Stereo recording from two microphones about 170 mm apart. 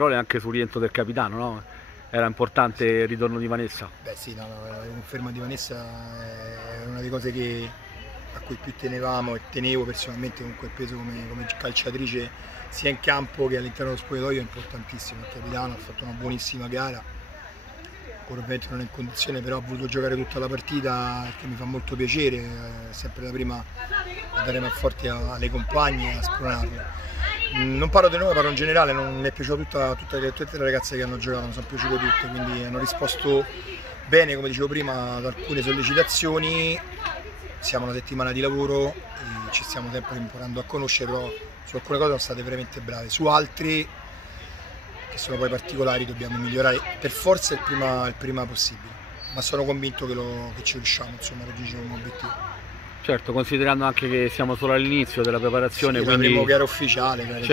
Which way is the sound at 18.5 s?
15° right (ahead or behind).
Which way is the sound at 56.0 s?
20° right (ahead or behind).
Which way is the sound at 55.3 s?
10° left (ahead or behind).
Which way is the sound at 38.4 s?
15° right (ahead or behind).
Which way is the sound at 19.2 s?
20° right (ahead or behind).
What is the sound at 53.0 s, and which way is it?
Speech, 10° left (ahead or behind).